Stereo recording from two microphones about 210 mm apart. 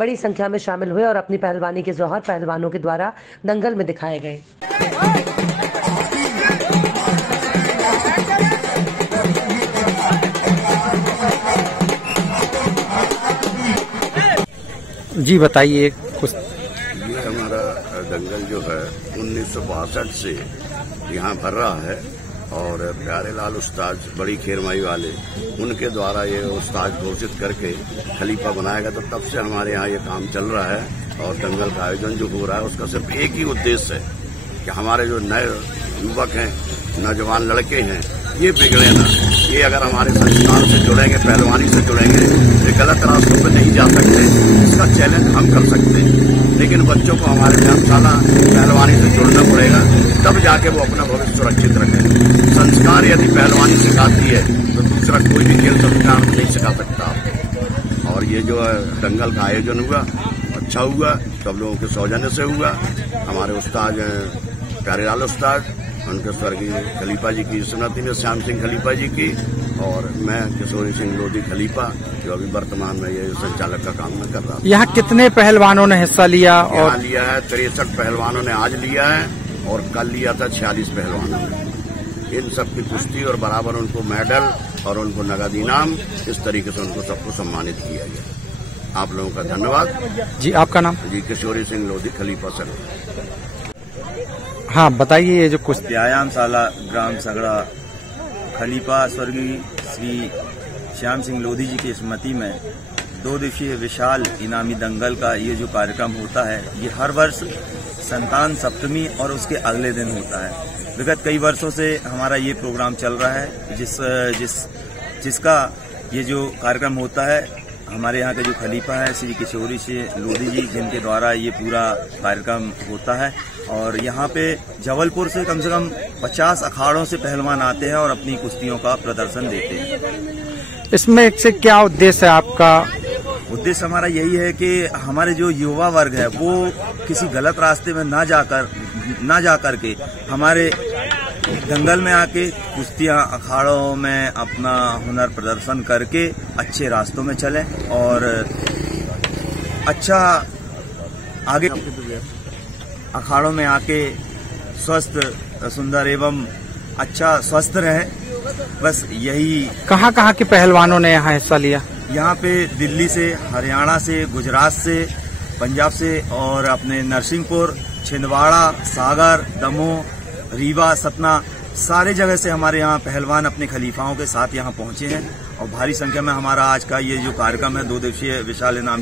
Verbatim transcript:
बड़ी संख्या में शामिल हुए और अपनी पहलवानी के जौहर पहलवानों के द्वारा दंगल में दिखाए गए। जी बताइए कुछ। ये हमारा दंगल जो है उन्नीस सौ बासठ से यहाँ भर रहा है और प्यारेलाल उस्ताद बड़ी खेरमाई वाले उनके द्वारा ये उस्ताद घोषित करके खलीफा बनाया गया। तो तब से हमारे यहाँ ये काम चल रहा है और दंगल का आयोजन जो हो रहा है उसका सिर्फ एक ही उद्देश्य है कि हमारे जो नए युवक हैं, नौजवान लड़के हैं, ये बिगड़े ना। ये अगर हमारे संस्कार से जुड़ेंगे, पहलवानी से जुड़ेंगे, ये गलत रास्तों पर नहीं जा सकते। इसका चैलेंज हम कर सकते हैं, लेकिन बच्चों को हमारे व्यायामशाला पहलवानी से जुड़ना पड़ेगा, तब जाके वो अपना भविष्य सुरक्षित रखें। संस्कार यदि पहलवानी सिखाती है तो दूसरा कोई भी खेल संस्कार नहीं सिखा सकता। और ये जो दंगल का आयोजन हुआ अच्छा हुआ, सब लोगों के सौजन्य से हुआ। हमारे उस्ताद प्यारेलाल उस्ताद, उनके स्वर्गीय खलीफा जी की स्मृति में श्याम सिंह खलीफा जी की, और मैं किशोरी सिंह लोधी खलीफा जो अभी वर्तमान में ये संचालक का काम मैं कर रहा हूँ। यहाँ कितने पहलवानों ने हिस्सा लिया? और लिया है तिरसठ पहलवानों ने आज लिया है और कल लिया था छियालीस पहलवानों ने। इन सब की कुश्ती और बराबर उनको मेडल और उनको नगद इनाम, इस तरीके से उनको सबको सम्मानित किया गया। आप लोगों का धन्यवाद जी। आपका नाम? जी किशोरी सिंह लोधी खलीफा सर। हाँ बताइए। ये जो कुश्ती व्यायामशाला ग्राम सगड़ा खलीफा स्वर्गीय श्री श्याम सिंह लोधी जी की स्मृति में दो दिवसीय विशाल इनामी दंगल का ये जो कार्यक्रम होता है, ये हर वर्ष संतान सप्तमी और उसके अगले दिन होता है। विगत कई वर्षों से हमारा ये प्रोग्राम चल रहा है, जिस जिस जिसका ये जो कार्यक्रम होता है, हमारे यहाँ के जो खलीफा है श्री किशोरी सिंह लोधी जी, जिनके द्वारा ये पूरा कार्यक्रम होता है। और यहाँ पे जबलपुर से कम से कम पचास अखाड़ों से पहलवान आते हैं और अपनी कुश्तियों का प्रदर्शन देते हैं। इसमें से क्या उद्देश्य है आपका? उद्देश्य हमारा यही है कि हमारे जो युवा वर्ग है वो किसी गलत रास्ते में ना जाकर ना जाकर के हमारे दंगल में आके कुश्तियां अखाड़ों में अपना हुनर प्रदर्शन करके अच्छे रास्तों में चलें और अच्छा आगे अखाड़ों में आके स्वस्थ सुंदर एवं अच्छा स्वस्थ रहे। बस यही। कहाँ कहाँ के पहलवानों ने यहाँ हिस्सा लिया? यहाँ पे दिल्ली से, हरियाणा से, गुजरात से, पंजाब से और अपने नरसिंहपुर, छिंदवाड़ा, सागर, दमोह, रीवा, सतना, सारे जगह से हमारे यहाँ पहलवान अपने खलीफाओं के साथ यहाँ पहुंचे हैं और भारी संख्या में हमारा आज का ये जो कार्यक्रम है दो दिवसीय विशाल इनामी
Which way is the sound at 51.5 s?
55° left (ahead or behind).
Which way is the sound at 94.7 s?
5° left (ahead or behind).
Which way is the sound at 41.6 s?
55° left (ahead or behind).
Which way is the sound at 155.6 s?
5° left (ahead or behind).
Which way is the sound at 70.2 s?
10° left (ahead or behind).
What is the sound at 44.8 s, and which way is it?
Speech, 55° left (ahead or behind).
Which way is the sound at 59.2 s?
10° left (ahead or behind).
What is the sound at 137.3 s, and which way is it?
Speech, centre (ahead or behind).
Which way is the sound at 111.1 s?
Centre (ahead or behind).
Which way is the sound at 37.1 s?
10° left (ahead or behind).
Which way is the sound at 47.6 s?
55° left (ahead or behind).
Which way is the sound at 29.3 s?
10° left (ahead or behind).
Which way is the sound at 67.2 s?
10° left (ahead or behind).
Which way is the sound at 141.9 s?
Centre (ahead or behind).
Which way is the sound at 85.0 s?
10° left (ahead or behind).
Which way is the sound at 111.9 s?
Centre (ahead or behind).